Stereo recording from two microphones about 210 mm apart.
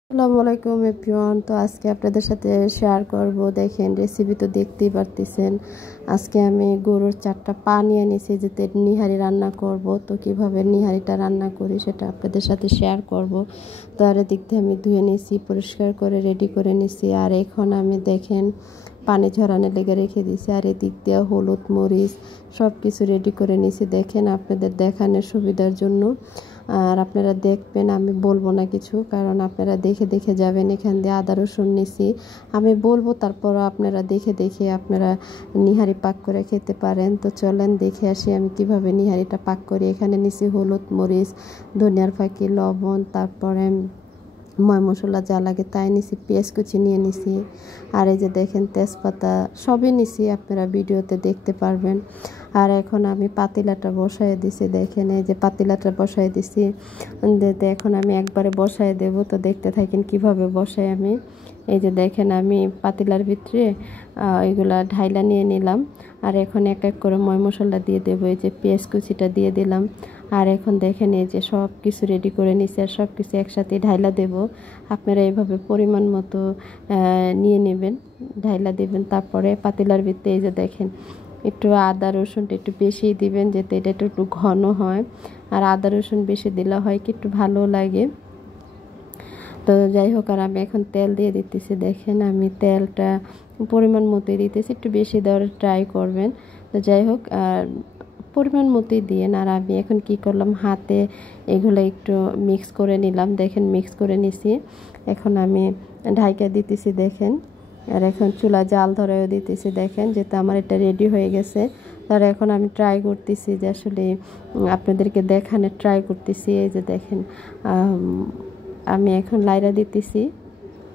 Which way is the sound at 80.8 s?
5° left (ahead or behind).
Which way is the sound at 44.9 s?
15° left (ahead or behind).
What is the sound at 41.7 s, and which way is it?
A woman's voice, 15° left (ahead or behind).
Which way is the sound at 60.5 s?
5° left (ahead or behind).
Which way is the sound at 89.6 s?
5° left (ahead or behind).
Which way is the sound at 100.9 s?
5° left (ahead or behind).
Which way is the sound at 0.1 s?
15° left (ahead or behind).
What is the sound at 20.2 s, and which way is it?
A woman's voice, 25° left (ahead or behind).